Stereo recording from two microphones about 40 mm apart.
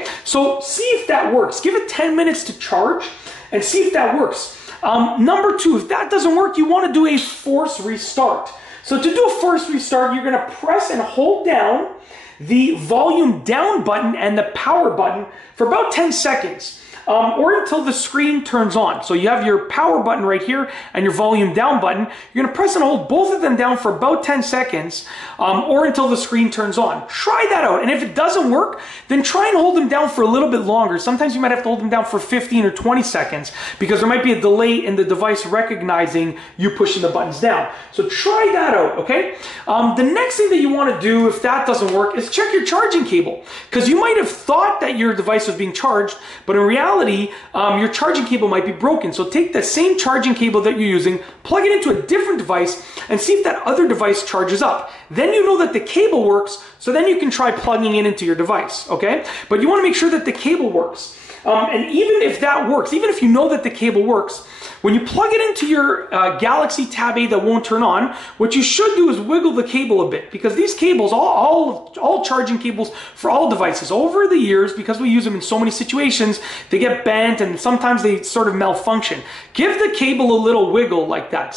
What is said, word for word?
So see if that works. Give it ten minutes to charge and see if that works. Um, number two, if that doesn't work, you want to do a force restart. So to do a force restart, you're going to press and hold down the volume down button and the power button for about ten seconds. Um, or until the screen turns on. So you have your power button right here and your volume down button. You're going to press and hold both of them down for about ten seconds um, or until the screen turns on. Try that out. And if it doesn't work, then try and hold them down for a little bit longer. Sometimes you might have to hold them down for fifteen or twenty seconds because there might be a delay in the device recognizing you pushing the buttons down. So try that out, okay? Um, the next thing that you want to do if that doesn't work is check your charging cable, because you might have thought that your device was being charged, but in reality, Um, your charging cable might be broken. So take the same charging cable that you're using, plug it into a different device, and see if that other device charges up. Then you know that the cable works, so then you can try plugging it into your device, okay? But you want to make sure that the cable works. Um, and even if that works, even if you know that the cable works, when you plug it into your uh, Galaxy Tab A that won't turn on, what you should do is wiggle the cable a bit, because these cables, all, all, all charging cables for all devices, over the years, because we use them in so many situations, they get bent and sometimes they sort of malfunction. Give the cable a little wiggle like that.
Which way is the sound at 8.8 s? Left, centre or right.
Centre.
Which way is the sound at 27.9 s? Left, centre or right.
Centre.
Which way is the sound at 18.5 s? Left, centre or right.
Centre.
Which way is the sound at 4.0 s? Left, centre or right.
Centre.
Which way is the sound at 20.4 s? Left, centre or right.
Centre.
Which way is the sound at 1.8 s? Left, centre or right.
Centre.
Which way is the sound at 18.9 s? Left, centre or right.
Centre.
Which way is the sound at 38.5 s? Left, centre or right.
Centre.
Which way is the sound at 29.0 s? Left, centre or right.
Centre.